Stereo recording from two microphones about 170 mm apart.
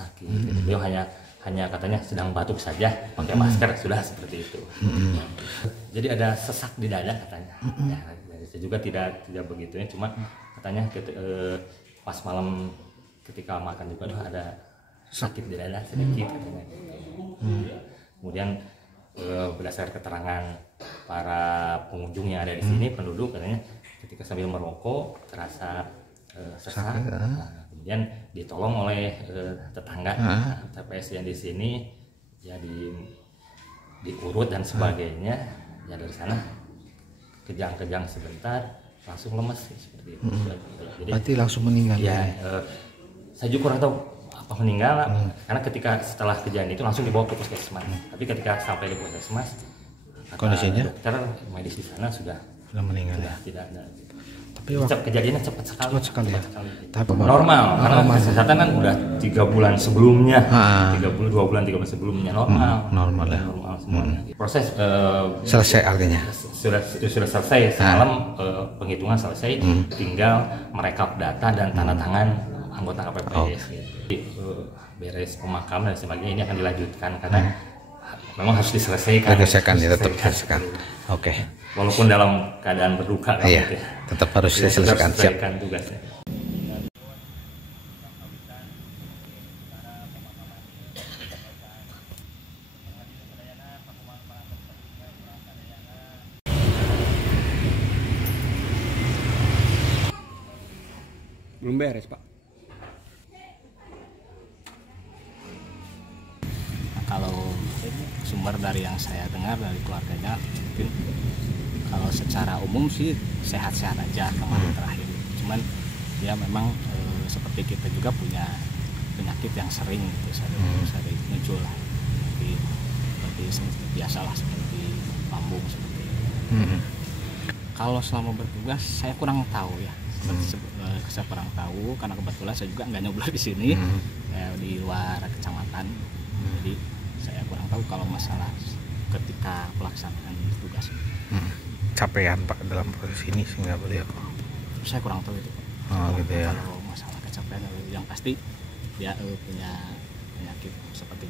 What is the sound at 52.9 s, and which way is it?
A man's voice, 30° right (ahead or behind).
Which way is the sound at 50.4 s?
35° right (ahead or behind).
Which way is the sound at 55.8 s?
30° right (ahead or behind).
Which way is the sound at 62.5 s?
30° right (ahead or behind).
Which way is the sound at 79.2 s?
30° right (ahead or behind).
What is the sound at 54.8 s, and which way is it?
A man's voice, 5° right (ahead or behind).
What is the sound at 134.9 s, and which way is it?
Speech, 5° right (ahead or behind).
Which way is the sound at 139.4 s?
10° right (ahead or behind).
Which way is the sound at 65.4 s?
30° right (ahead or behind).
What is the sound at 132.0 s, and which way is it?
Speech, 5° right (ahead or behind).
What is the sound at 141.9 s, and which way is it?
Speech, 10° right (ahead or behind).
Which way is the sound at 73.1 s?
35° right (ahead or behind).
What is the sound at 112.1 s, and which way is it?
Speech, 5° right (ahead or behind).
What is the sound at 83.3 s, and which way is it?
Speech, 25° right (ahead or behind).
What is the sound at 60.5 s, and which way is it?
Speech, 30° right (ahead or behind).